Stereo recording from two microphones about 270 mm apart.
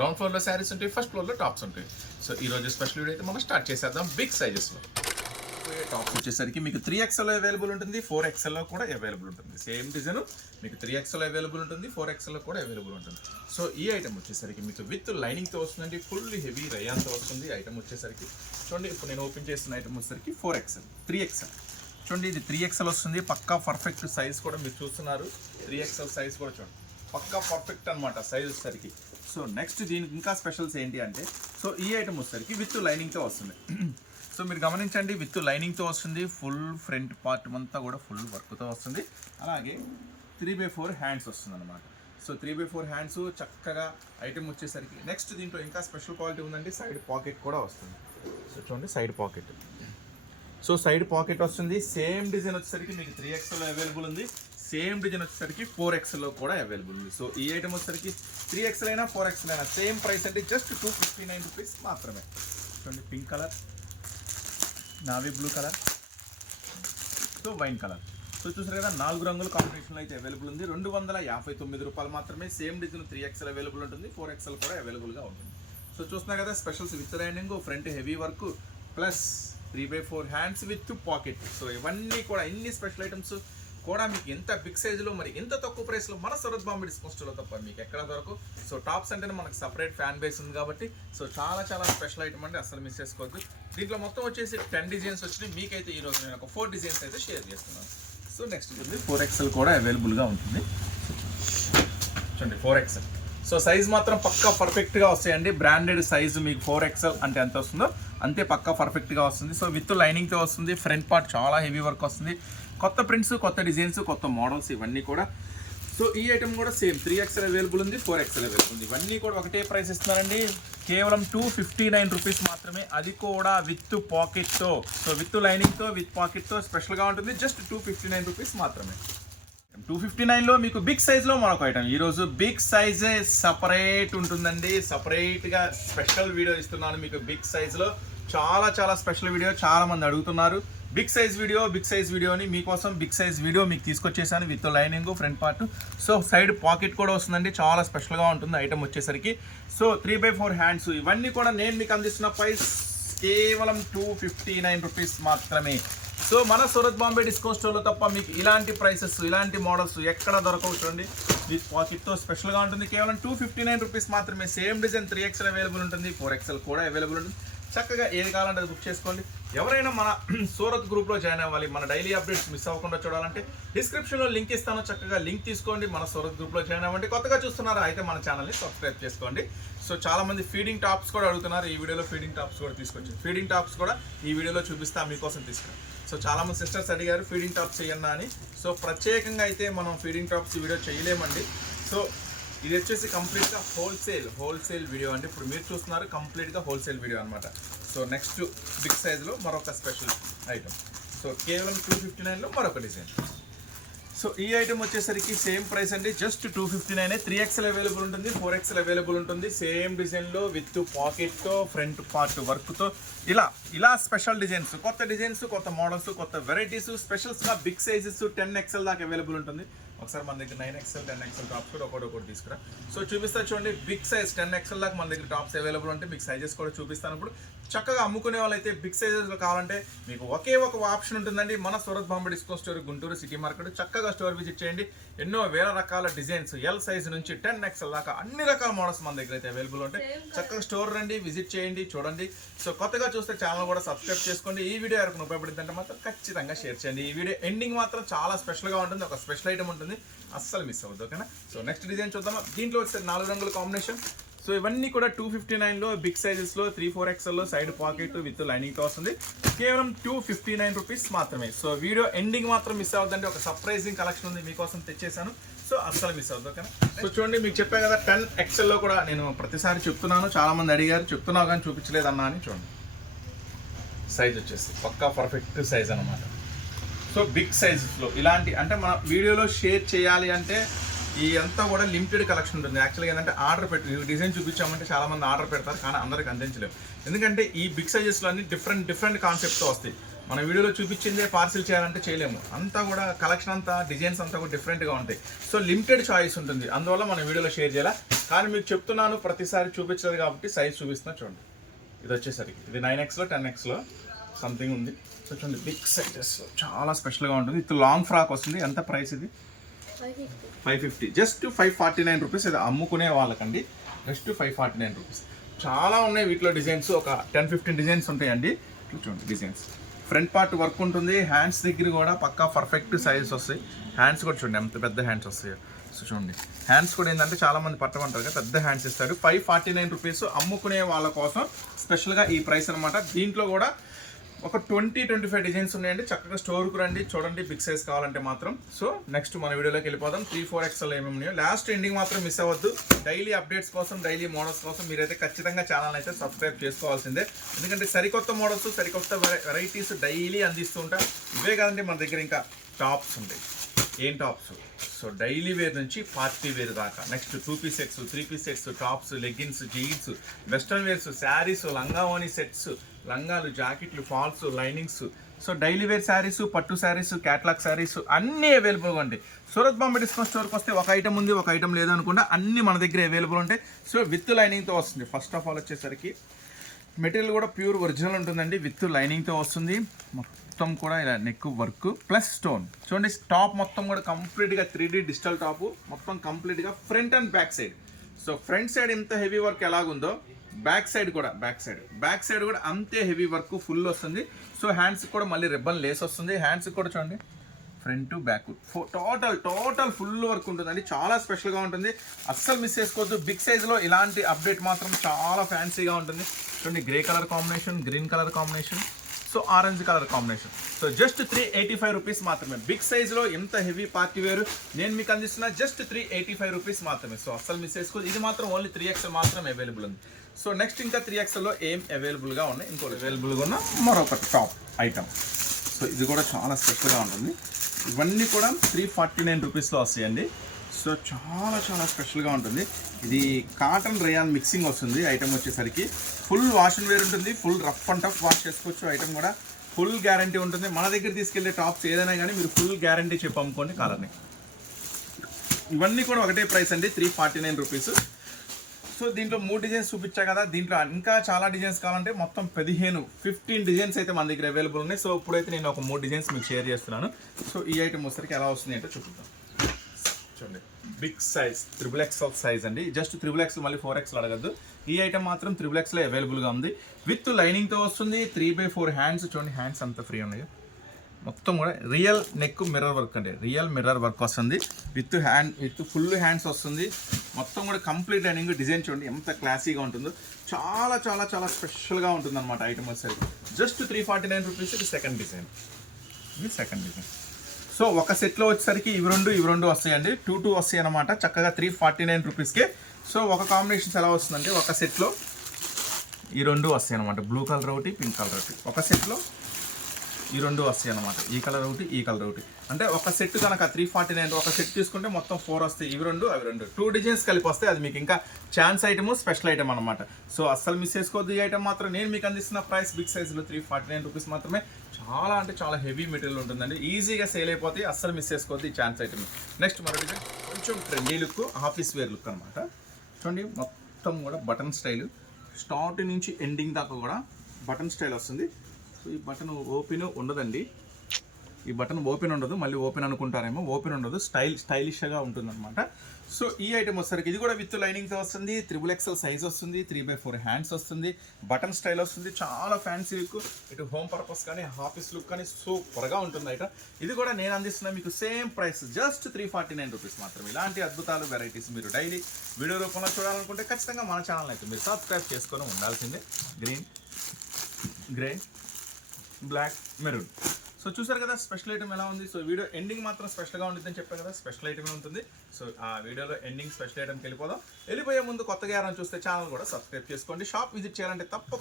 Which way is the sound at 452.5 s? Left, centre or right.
Centre.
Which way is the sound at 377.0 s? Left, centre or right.
Centre.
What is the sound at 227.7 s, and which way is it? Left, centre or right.
Speech, centre.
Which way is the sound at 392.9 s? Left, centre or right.
Centre.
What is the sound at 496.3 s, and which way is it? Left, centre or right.
Speech, centre.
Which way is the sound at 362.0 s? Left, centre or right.
Centre.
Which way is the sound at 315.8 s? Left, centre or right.
Centre.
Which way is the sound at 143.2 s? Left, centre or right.
Centre.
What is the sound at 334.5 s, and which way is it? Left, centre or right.
Speech, centre.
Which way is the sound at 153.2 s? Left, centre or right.
Centre.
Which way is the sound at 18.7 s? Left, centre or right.
Centre.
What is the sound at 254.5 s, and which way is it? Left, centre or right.
Speech, centre.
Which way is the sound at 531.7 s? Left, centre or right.
Centre.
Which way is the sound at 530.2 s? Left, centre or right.
Centre.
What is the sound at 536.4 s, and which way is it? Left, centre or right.
Speech, centre.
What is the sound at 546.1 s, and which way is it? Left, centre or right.
Speech, centre.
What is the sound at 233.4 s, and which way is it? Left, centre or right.
Speech, centre.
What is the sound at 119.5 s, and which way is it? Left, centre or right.
Speech, centre.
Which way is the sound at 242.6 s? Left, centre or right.
Centre.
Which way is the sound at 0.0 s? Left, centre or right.
Centre.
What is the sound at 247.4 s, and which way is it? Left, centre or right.
Speech, centre.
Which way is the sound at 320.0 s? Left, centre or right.
Centre.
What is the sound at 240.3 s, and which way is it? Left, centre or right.
Speech, centre.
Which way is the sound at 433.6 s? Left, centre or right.
Centre.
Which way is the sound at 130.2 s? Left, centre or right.
Centre.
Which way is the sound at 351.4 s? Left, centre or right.
Centre.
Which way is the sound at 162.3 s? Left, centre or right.
Centre.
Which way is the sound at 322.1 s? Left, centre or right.
Left.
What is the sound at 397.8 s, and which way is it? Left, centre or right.
Speech, centre.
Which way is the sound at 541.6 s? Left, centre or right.
Centre.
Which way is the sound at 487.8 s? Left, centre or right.
Centre.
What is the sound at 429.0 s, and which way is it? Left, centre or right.
A man's voice, centre.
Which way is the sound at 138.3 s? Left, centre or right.
Centre.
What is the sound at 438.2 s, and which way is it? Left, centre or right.
A man's voice, centre.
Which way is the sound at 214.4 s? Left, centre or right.
Centre.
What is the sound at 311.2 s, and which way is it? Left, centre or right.
Speech, centre.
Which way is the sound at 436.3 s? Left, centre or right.
Centre.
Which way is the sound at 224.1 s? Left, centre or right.
Centre.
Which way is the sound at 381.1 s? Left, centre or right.
Centre.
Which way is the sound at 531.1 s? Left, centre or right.
Centre.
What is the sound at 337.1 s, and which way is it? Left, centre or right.
Speech, centre.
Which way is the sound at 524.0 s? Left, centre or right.
Centre.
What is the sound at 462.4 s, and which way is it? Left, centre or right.
A man's voice, centre.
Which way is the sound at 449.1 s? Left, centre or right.
Centre.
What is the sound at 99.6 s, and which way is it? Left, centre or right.
Speech, centre.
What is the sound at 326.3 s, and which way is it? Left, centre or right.
Speech, centre.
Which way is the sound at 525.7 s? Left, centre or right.
Centre.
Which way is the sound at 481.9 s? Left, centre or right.
Centre.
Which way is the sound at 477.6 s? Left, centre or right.
Centre.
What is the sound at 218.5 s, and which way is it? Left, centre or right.
Speech, centre.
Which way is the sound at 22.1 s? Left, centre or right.
Centre.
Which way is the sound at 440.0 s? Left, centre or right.
Centre.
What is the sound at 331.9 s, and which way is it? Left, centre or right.
Speech, centre.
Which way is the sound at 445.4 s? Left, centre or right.
Centre.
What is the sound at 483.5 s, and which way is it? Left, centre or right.
Speech, centre.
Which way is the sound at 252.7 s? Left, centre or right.
Centre.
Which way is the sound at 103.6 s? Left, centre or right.
Centre.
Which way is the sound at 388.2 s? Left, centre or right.
Centre.